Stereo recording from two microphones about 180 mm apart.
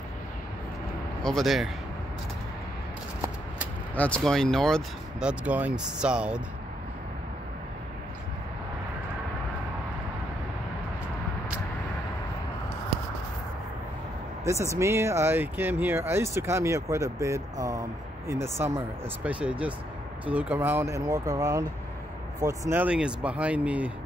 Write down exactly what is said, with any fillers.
over there. That's going north, that's going south. This is me. I came here, I used to come here quite a bit um, in the summer, especially just to look around and walk around. Fort Snelling is behind me.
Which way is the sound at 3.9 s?
5° left (ahead or behind).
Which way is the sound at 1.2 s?
Centre (ahead or behind).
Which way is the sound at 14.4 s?
15° right (ahead or behind).